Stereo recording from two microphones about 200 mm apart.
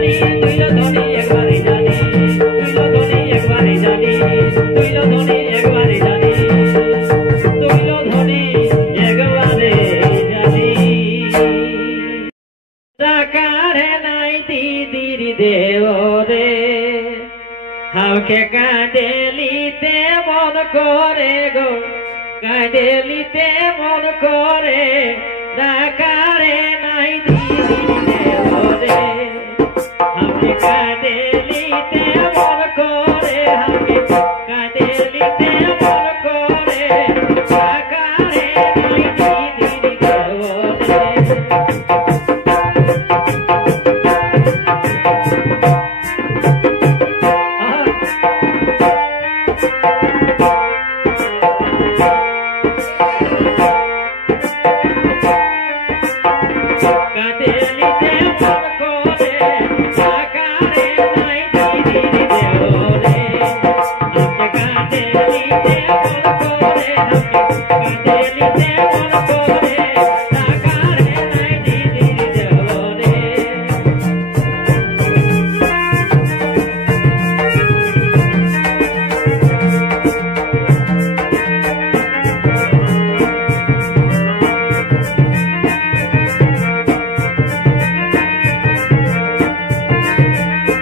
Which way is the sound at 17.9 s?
30° left (ahead or behind).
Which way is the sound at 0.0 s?
30° left (ahead or behind).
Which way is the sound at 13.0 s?
30° left (ahead or behind).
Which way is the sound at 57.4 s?
30° left (ahead or behind).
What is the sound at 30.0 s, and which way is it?
Music, 30° left (ahead or behind).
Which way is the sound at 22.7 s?
30° left (ahead or behind).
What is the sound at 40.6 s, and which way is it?
Music, 35° left (ahead or behind).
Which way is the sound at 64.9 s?
30° left (ahead or behind).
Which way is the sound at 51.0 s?
35° left (ahead or behind).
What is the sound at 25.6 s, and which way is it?
Music, 30° left (ahead or behind).